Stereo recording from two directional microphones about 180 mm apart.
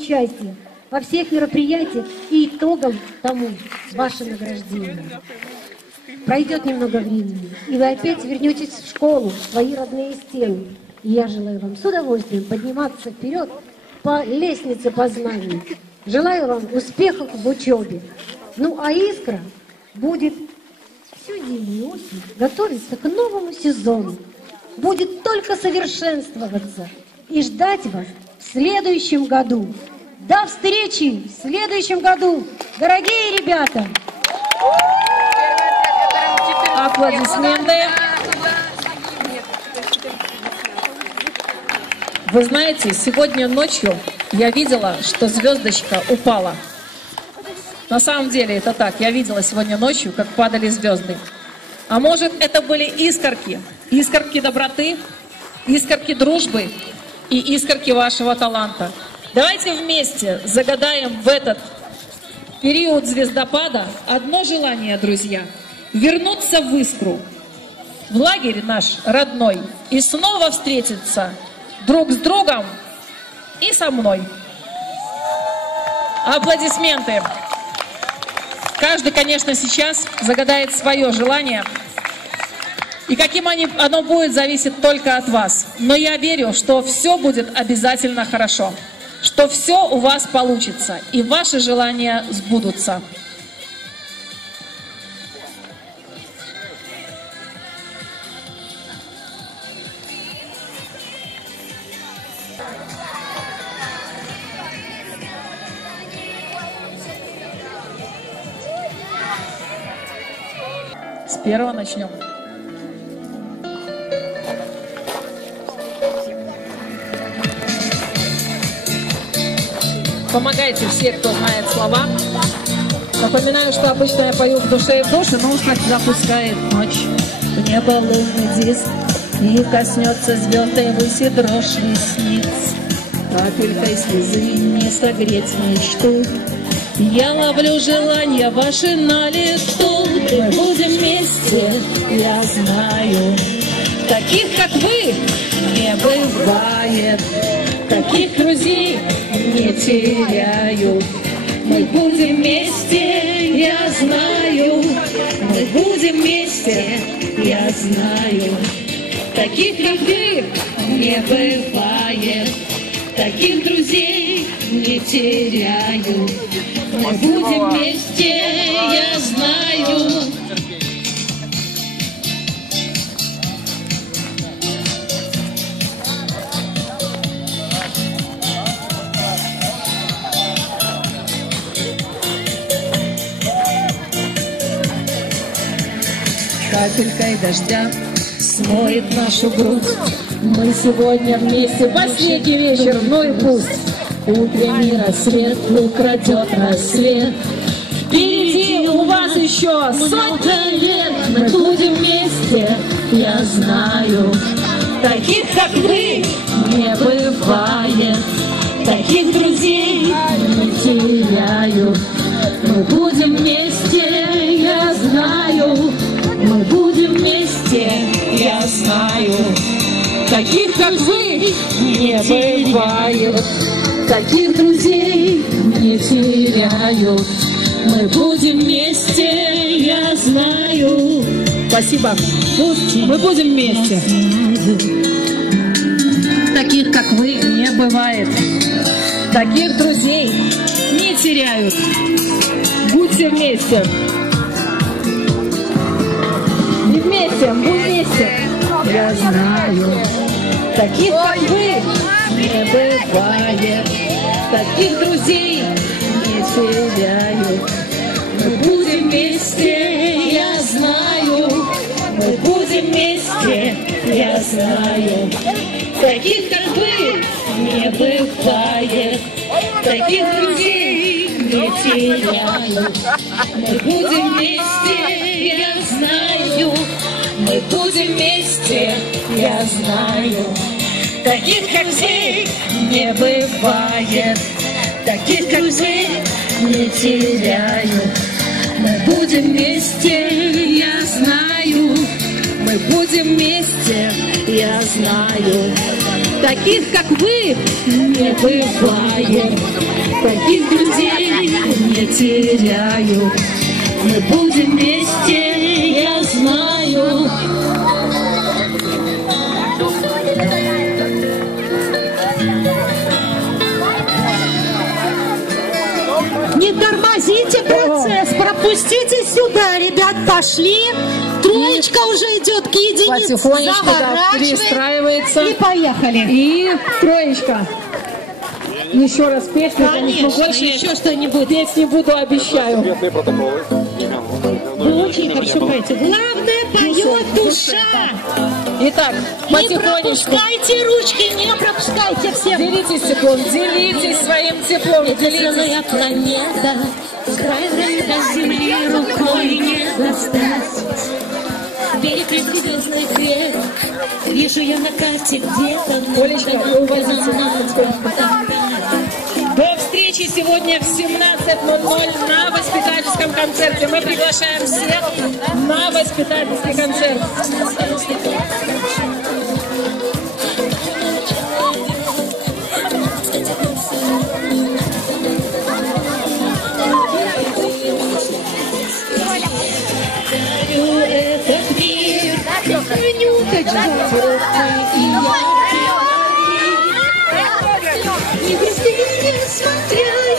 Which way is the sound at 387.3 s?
50° left (ahead or behind).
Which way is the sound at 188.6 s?
45° right (ahead or behind).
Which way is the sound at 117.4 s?
15° left (ahead or behind).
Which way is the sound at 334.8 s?
30° left (ahead or behind).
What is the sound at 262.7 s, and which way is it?
Speech, 35° left (ahead or behind).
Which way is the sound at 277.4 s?
15° right (ahead or behind).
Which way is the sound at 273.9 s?
55° left (ahead or behind).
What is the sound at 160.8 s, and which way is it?
Music, 55° left (ahead or behind).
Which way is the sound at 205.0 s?
35° right (ahead or behind).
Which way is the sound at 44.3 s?
Centre (ahead or behind).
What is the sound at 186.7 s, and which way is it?
Music, 55° right (ahead or behind).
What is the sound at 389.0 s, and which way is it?
Music, 50° left (ahead or behind).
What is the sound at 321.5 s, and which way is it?
Speech, 25° left (ahead or behind).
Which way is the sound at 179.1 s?
15° left (ahead or behind).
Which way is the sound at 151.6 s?
45° left (ahead or behind).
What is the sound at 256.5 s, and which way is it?
Speech, 55° left (ahead or behind).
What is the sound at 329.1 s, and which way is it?
A man's voice, 45° left (ahead or behind).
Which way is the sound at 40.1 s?
35° left (ahead or behind).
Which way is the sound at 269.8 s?
50° left (ahead or behind).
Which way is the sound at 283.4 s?
25° right (ahead or behind).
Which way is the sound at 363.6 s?
20° left (ahead or behind).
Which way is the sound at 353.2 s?
30° left (ahead or behind).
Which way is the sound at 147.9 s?
40° left (ahead or behind).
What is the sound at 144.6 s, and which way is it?
Speech, 45° left (ahead or behind).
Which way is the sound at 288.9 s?
50° right (ahead or behind).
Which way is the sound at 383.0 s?
50° left (ahead or behind).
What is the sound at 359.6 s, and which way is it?
Speech, 40° left (ahead or behind).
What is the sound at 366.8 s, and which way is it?
Speech, 20° left (ahead or behind).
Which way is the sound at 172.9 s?
55° left (ahead or behind).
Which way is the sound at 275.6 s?
50° left (ahead or behind).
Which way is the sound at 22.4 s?
5° left (ahead or behind).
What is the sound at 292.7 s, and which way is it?
Speech, 50° right (ahead or behind).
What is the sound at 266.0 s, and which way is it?
Speech, 45° left (ahead or behind).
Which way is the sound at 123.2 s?
30° left (ahead or behind).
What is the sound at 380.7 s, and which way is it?
Music, 40° left (ahead or behind).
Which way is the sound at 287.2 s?
55° right (ahead or behind).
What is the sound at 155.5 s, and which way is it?
Speech, 55° left (ahead or behind).